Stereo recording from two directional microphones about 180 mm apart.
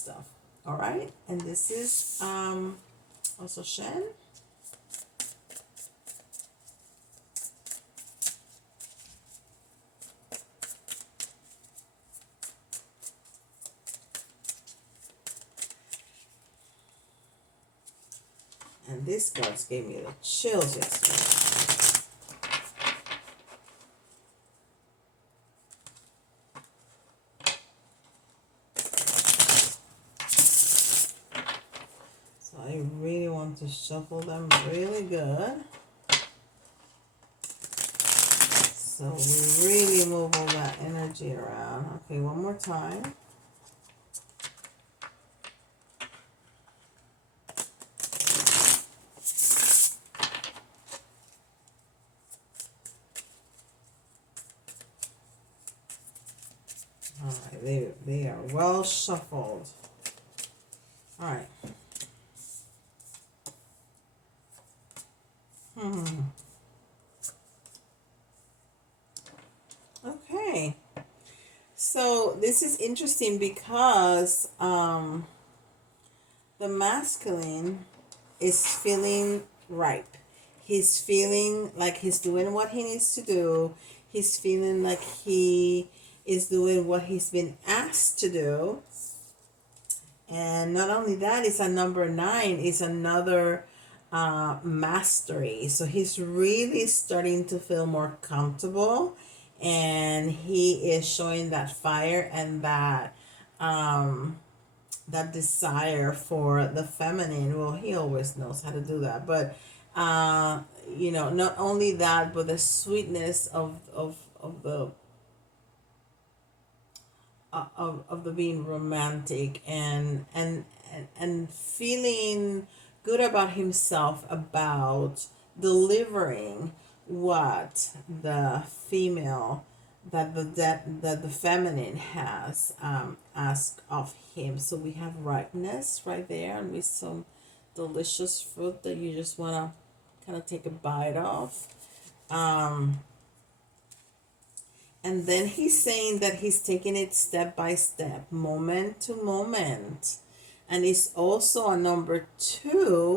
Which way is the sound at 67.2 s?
20° right (ahead or behind).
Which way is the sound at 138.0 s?
35° right (ahead or behind).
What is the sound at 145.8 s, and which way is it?
Speech, 35° right (ahead or behind).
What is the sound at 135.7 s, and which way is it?
Speech, 35° right (ahead or behind).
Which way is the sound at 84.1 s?
35° right (ahead or behind).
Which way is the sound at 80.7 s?
35° right (ahead or behind).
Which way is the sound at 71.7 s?
40° right (ahead or behind).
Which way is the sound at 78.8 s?
35° right (ahead or behind).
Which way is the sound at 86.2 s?
35° right (ahead or behind).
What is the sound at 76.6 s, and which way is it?
A woman's voice, 35° right (ahead or behind).